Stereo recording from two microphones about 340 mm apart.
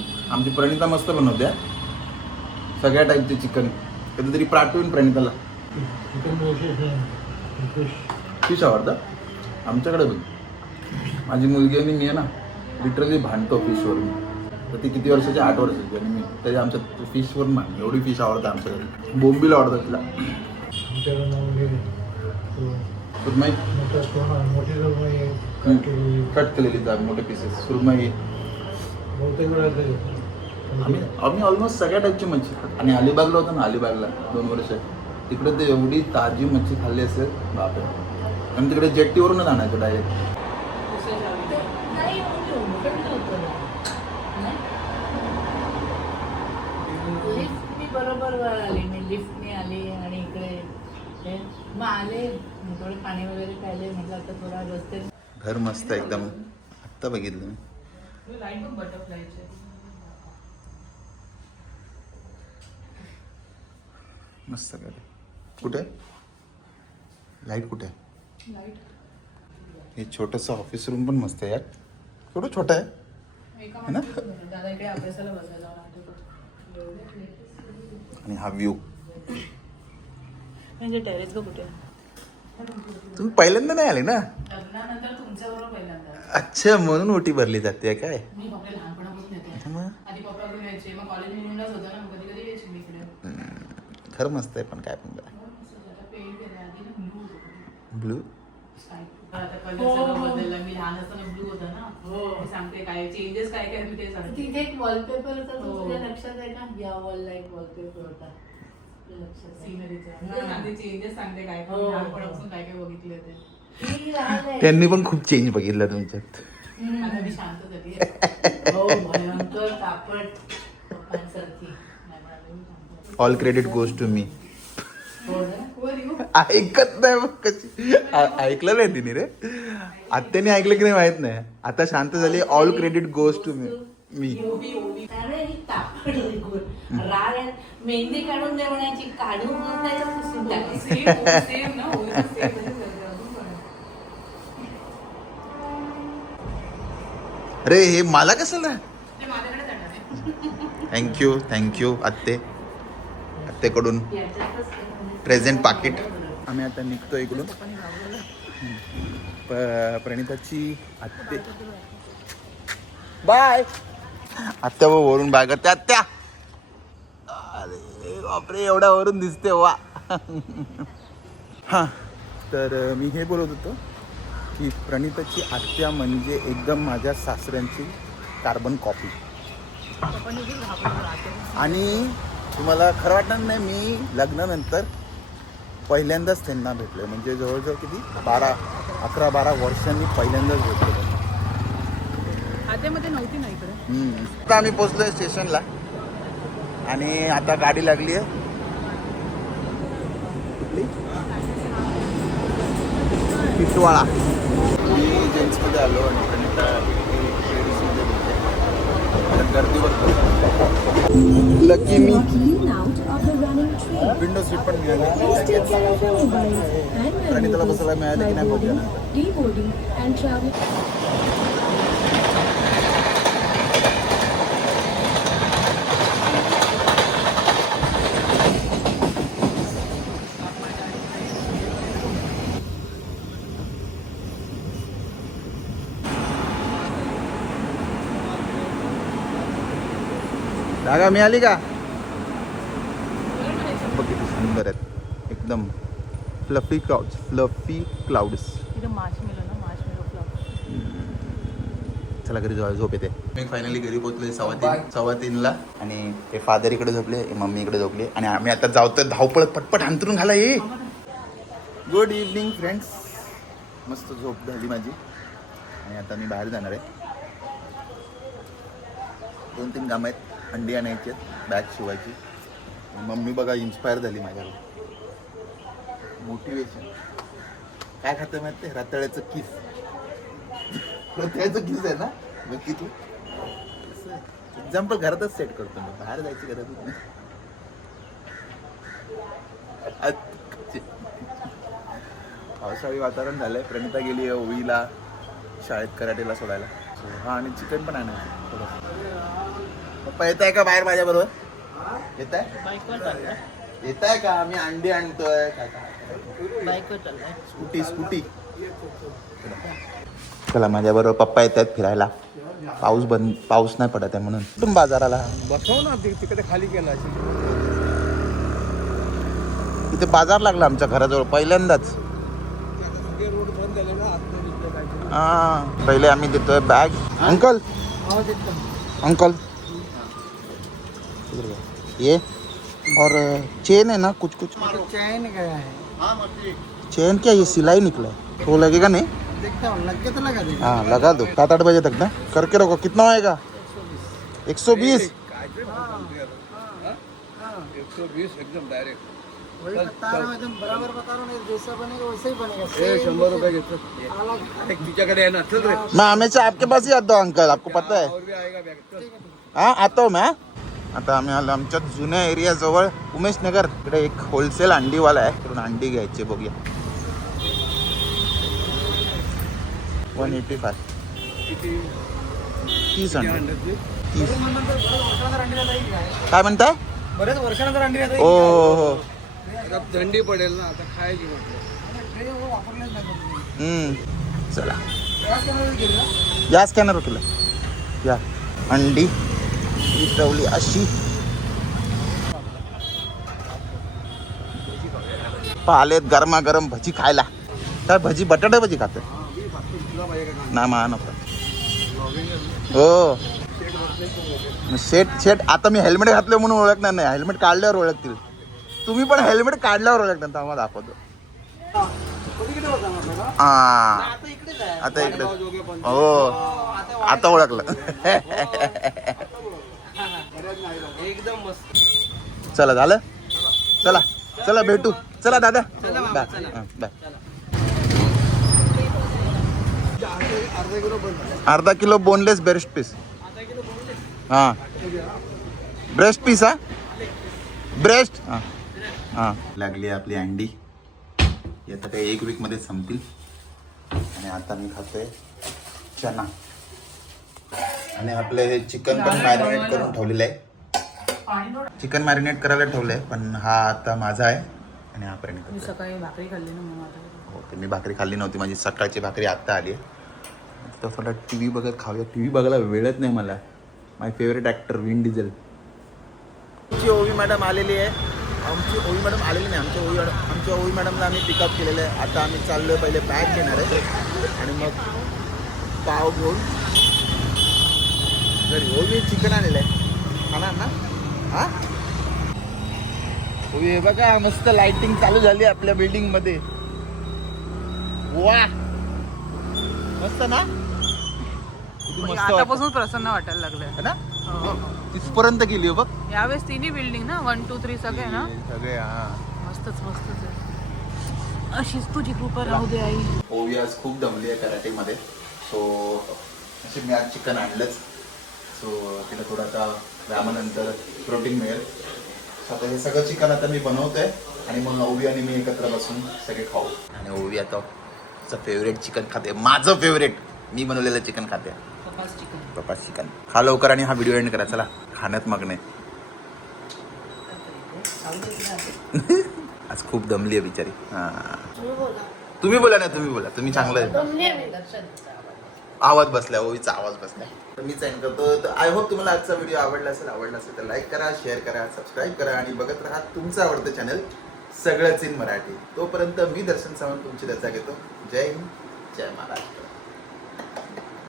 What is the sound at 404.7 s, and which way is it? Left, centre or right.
A man's voice, centre.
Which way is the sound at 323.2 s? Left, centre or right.
Centre.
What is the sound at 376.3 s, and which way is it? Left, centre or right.
Speech, centre.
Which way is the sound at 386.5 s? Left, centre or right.
Centre.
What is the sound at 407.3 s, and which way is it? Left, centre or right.
Speech, centre.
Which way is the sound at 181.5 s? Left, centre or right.
Centre.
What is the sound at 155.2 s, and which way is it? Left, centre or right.
A man's voice, centre.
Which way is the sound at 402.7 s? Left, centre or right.
Centre.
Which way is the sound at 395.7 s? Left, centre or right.
Centre.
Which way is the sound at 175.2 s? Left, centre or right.
Centre.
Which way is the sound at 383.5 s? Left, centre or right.
Centre.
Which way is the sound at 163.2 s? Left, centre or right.
Centre.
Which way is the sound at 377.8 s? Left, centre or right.
Centre.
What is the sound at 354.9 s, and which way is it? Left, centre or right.
Speech, right.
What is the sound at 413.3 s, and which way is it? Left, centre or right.
Speech, centre.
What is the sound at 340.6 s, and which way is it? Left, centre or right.
A man's voice, centre.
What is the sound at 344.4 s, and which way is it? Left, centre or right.
A man's voice, centre.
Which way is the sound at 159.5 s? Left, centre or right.
Centre.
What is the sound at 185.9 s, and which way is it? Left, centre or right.
Speech, centre.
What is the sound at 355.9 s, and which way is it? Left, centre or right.
A man's voice, centre.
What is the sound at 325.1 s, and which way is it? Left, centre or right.
Speech, centre.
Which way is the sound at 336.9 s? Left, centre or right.
Centre.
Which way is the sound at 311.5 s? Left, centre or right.
Centre.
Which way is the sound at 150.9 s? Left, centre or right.
Centre.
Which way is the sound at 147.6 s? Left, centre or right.
Centre.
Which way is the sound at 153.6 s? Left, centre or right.
Centre.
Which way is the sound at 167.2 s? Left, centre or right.
Centre.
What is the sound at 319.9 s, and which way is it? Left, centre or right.
Speech, centre.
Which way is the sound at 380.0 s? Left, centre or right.
Right.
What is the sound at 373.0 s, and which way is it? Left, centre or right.
Speech, centre.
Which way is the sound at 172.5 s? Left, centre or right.
Centre.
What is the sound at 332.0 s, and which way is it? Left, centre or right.
Speech, centre.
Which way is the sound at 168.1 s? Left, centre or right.
Centre.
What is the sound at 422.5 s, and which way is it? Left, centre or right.
Speech, centre.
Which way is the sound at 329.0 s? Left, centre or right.
Centre.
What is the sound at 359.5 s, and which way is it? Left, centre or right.
Speech, centre.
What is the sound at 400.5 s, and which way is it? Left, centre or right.
A man's voice, centre.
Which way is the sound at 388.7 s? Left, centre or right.
Centre.